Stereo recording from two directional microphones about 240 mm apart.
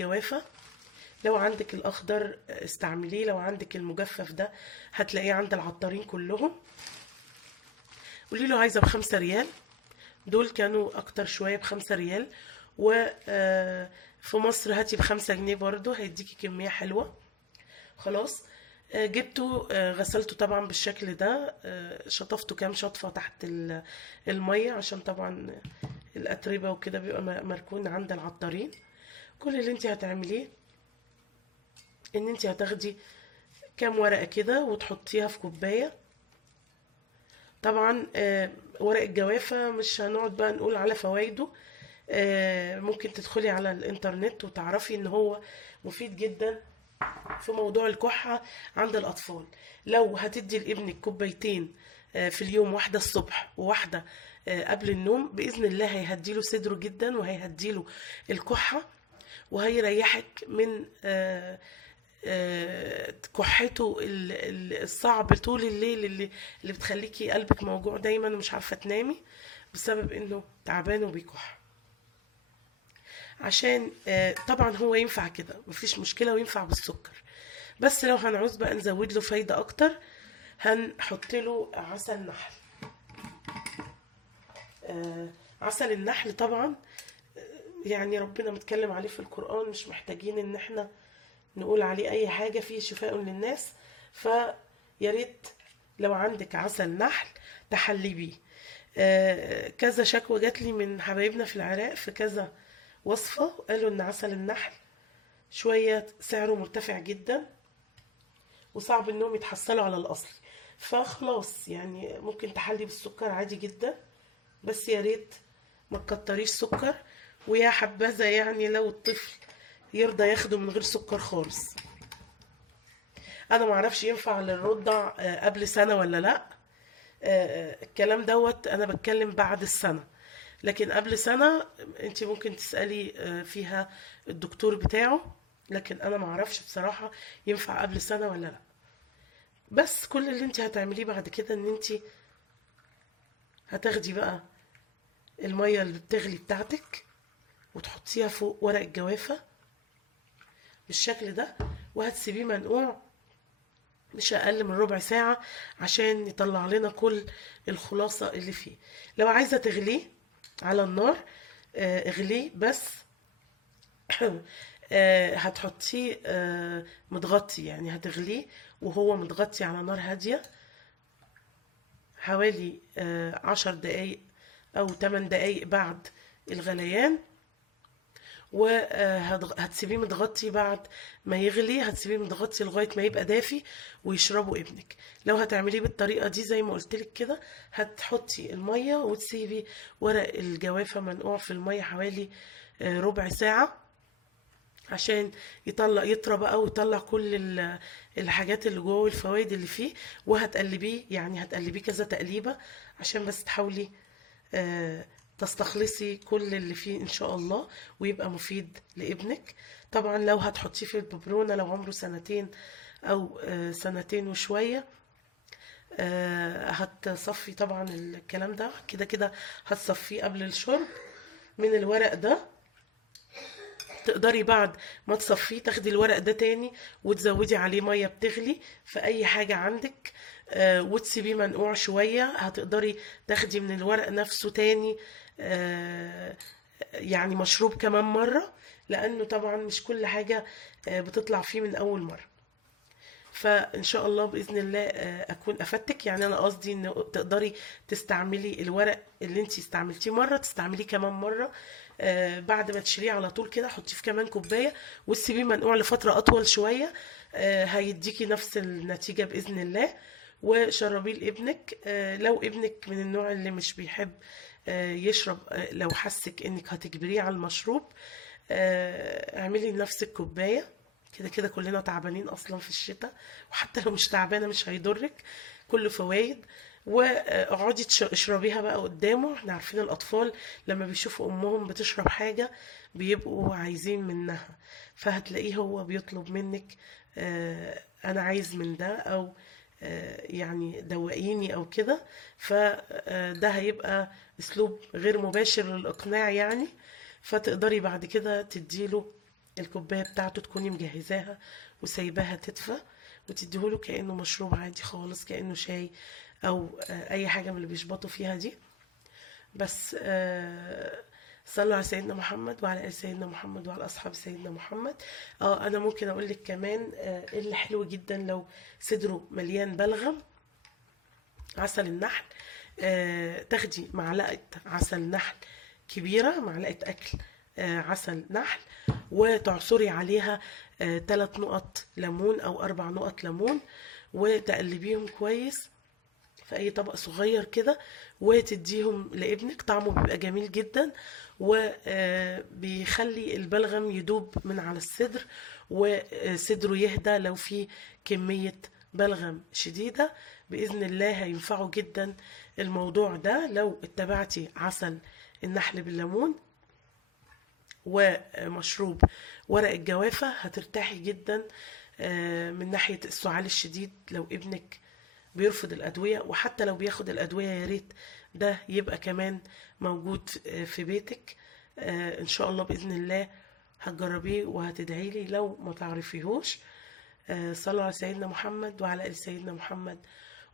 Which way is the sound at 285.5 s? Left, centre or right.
Left.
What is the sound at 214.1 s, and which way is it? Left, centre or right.
Speech, left.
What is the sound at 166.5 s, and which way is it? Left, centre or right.
Speech, left.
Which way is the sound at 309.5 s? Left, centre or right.
Left.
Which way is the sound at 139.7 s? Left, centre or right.
Left.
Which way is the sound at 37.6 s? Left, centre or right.
Left.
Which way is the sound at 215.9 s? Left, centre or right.
Left.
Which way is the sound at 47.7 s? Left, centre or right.
Left.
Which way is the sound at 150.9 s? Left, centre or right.
Left.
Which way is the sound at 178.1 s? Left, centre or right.
Left.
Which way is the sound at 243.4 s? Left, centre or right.
Left.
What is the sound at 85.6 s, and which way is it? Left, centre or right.
Speech, left.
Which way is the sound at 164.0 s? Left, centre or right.
Left.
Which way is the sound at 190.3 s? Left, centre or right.
Left.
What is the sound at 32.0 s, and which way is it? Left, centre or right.
Speech, left.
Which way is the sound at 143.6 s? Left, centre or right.
Left.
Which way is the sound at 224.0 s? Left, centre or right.
Left.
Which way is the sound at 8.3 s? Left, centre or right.
Left.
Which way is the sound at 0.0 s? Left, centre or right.
Left.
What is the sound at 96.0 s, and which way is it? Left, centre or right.
Speech, left.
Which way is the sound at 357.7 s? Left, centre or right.
Left.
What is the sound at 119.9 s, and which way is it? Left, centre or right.
Speech, left.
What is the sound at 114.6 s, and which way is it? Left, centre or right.
Speech, left.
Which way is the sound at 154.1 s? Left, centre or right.
Left.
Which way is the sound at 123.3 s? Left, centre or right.
Left.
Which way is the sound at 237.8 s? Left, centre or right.
Left.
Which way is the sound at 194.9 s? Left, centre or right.
Left.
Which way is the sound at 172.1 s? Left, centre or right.
Left.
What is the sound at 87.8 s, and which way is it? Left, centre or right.
Speech, left.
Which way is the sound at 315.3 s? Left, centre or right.
Left.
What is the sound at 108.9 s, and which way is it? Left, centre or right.
Speech, left.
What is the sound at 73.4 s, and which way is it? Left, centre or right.
Speech, left.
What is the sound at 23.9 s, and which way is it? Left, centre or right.
Speech, left.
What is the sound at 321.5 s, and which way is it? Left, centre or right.
Speech, left.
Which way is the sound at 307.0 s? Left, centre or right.
Left.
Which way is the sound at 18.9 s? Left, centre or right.
Left.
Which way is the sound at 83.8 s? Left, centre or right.
Centre.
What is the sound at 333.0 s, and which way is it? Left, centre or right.
Speech, left.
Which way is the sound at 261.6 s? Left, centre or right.
Left.